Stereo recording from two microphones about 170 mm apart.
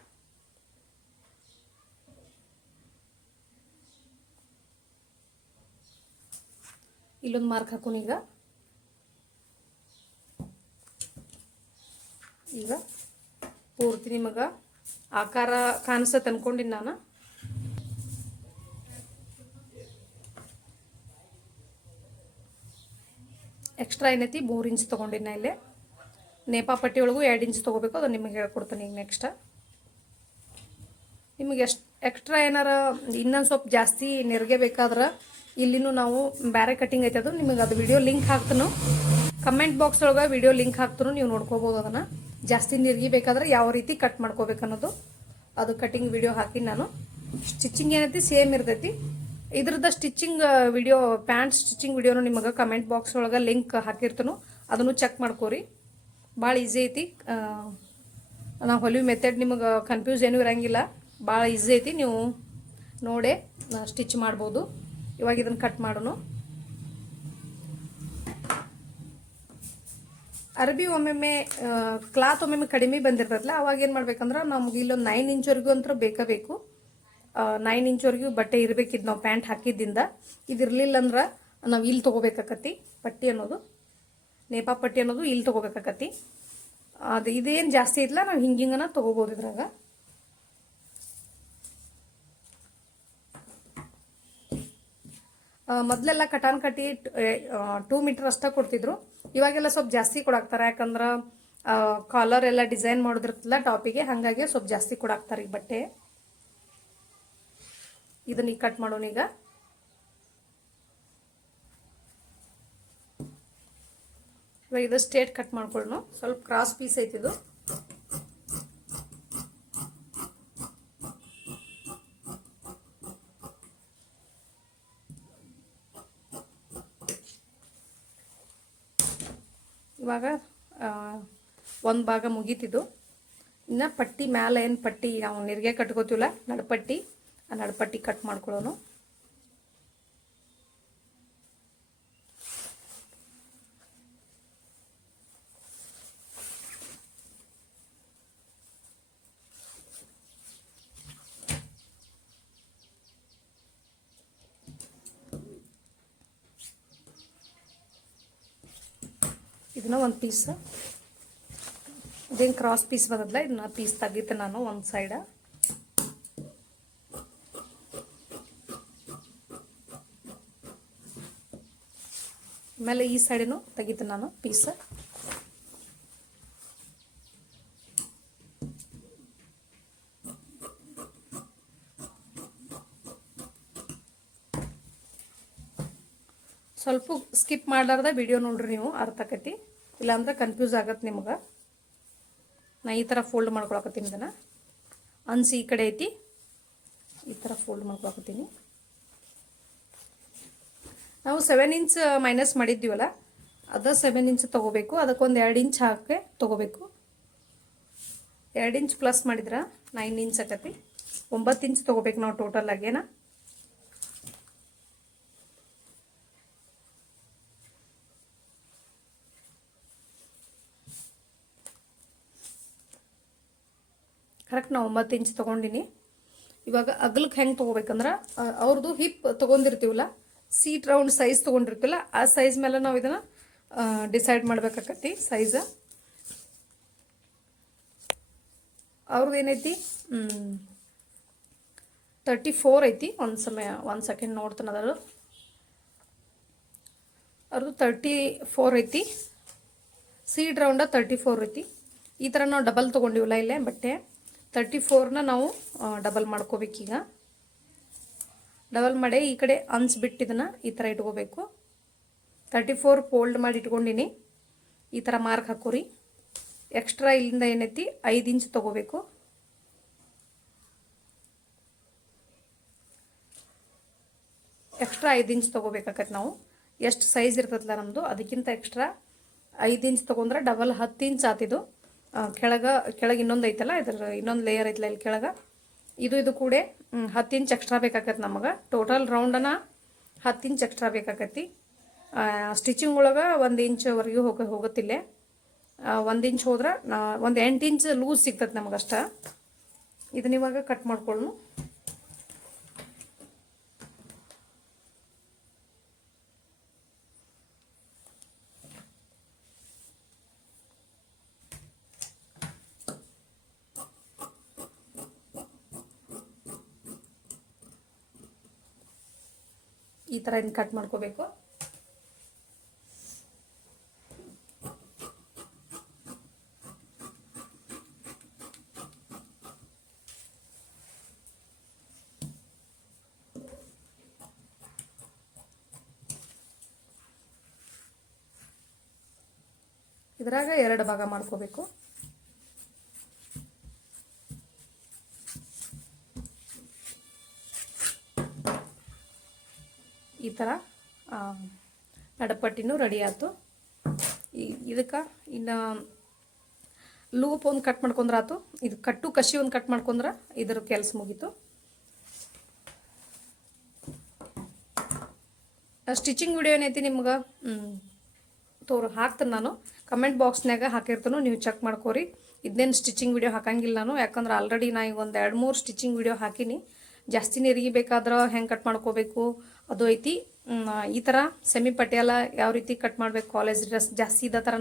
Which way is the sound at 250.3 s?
5° right (ahead or behind).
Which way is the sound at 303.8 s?
15° left (ahead or behind).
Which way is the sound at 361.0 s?
25° right (ahead or behind).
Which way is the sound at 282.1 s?
15° left (ahead or behind).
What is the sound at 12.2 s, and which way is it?
Dog, centre (ahead or behind).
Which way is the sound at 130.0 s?
Centre (ahead or behind).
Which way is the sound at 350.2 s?
Centre (ahead or behind).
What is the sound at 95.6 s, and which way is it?
Speech, 15° left (ahead or behind).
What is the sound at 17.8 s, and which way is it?
Vehicle, centre (ahead or behind).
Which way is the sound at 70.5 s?
20° left (ahead or behind).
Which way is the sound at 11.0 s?
30° left (ahead or behind).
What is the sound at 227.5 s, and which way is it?
Speech, 10° right (ahead or behind).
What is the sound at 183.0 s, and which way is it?
Hiss, 10° right (ahead or behind).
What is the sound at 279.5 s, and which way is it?
A woman's voice, 15° right (ahead or behind).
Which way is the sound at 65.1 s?
15° left (ahead or behind).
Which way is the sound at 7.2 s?
35° right (ahead or behind).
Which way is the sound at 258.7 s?
5° right (ahead or behind).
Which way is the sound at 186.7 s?
Centre (ahead or behind).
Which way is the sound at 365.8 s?
Centre (ahead or behind).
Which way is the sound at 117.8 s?
20° right (ahead or behind).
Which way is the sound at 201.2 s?
20° left (ahead or behind).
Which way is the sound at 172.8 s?
5° right (ahead or behind).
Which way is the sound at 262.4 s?
10° left (ahead or behind).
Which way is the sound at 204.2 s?
10° left (ahead or behind).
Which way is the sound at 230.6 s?
Centre (ahead or behind).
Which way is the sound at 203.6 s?
45° left (ahead or behind).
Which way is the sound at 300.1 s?
10° left (ahead or behind).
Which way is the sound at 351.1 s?
5° left (ahead or behind).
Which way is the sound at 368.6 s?
10° right (ahead or behind).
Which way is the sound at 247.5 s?
Centre (ahead or behind).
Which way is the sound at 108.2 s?
15° left (ahead or behind).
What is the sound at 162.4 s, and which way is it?
A woman's voice, 15° right (ahead or behind).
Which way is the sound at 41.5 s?
20° left (ahead or behind).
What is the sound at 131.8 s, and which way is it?
Speech, centre (ahead or behind).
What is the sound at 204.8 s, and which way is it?
A woman's voice, 15° right (ahead or behind).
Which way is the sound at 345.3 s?
Centre (ahead or behind).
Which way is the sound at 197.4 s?
35° left (ahead or behind).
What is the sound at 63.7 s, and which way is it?
A woman's voice, 30° left (ahead or behind).